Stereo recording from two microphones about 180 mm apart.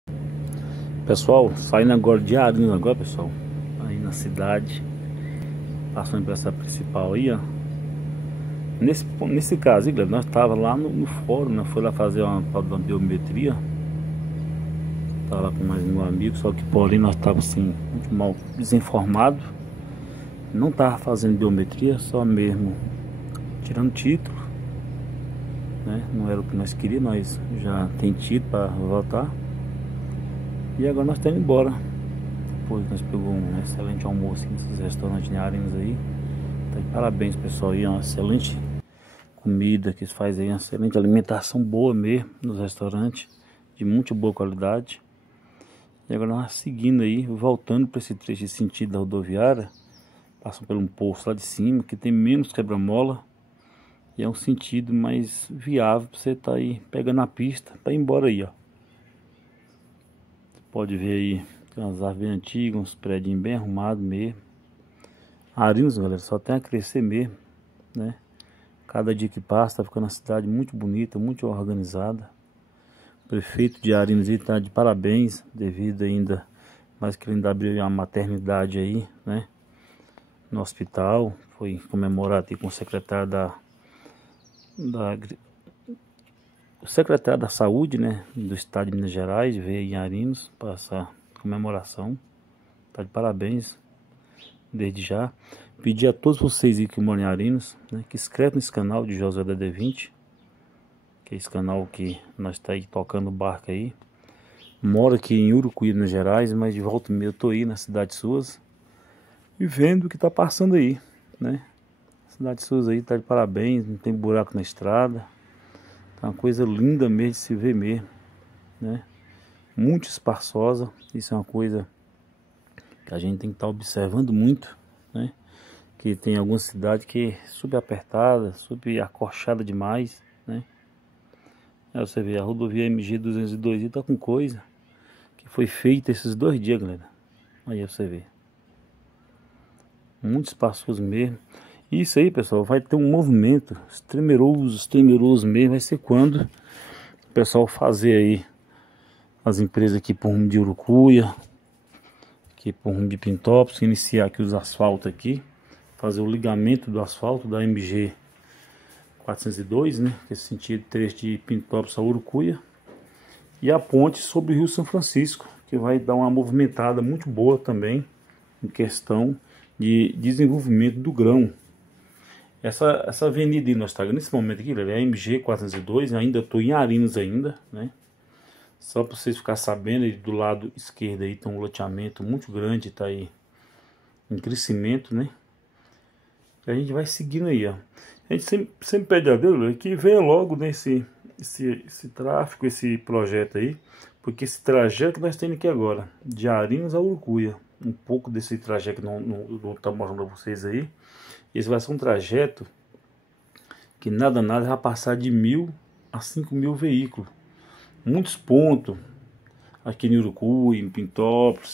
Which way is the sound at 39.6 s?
15° right (ahead or behind).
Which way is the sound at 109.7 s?
Centre (ahead or behind).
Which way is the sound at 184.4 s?
5° right (ahead or behind).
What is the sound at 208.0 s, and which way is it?
Speech, 5° left (ahead or behind).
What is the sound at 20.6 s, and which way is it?
Speech, 15° right (ahead or behind).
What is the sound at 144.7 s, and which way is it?
Speech, 25° right (ahead or behind).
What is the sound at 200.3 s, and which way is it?
Speech, 40° right (ahead or behind).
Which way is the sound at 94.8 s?
10° right (ahead or behind).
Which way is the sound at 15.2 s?
10° right (ahead or behind).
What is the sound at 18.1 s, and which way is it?
Speech, 15° right (ahead or behind).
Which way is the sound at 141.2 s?
5° right (ahead or behind).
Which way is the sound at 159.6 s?
5° right (ahead or behind).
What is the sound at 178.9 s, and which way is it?
Speech, centre (ahead or behind).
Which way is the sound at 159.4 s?
10° left (ahead or behind).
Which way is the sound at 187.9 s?
10° left (ahead or behind).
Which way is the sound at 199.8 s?
15° right (ahead or behind).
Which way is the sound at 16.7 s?
35° right (ahead or behind).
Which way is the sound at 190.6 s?
15° left (ahead or behind).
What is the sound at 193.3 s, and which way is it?
Speech, 10° right (ahead or behind).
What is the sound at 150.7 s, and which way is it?
Speech, centre (ahead or behind).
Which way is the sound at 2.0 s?
15° right (ahead or behind).